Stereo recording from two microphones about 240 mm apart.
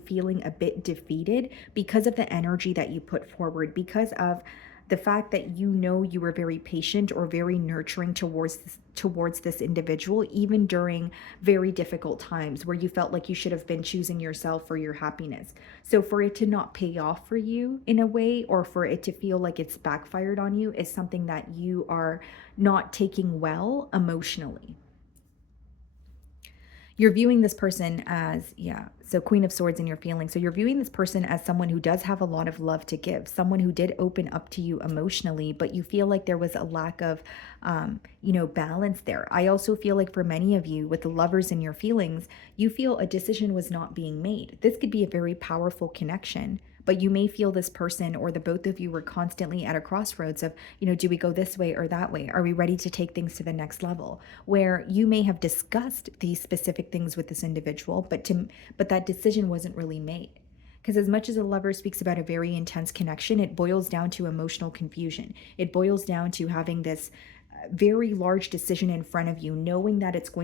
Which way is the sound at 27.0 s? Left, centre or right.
Left.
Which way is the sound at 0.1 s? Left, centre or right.
Left.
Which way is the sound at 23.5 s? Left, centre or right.
Left.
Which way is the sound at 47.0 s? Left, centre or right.
Left.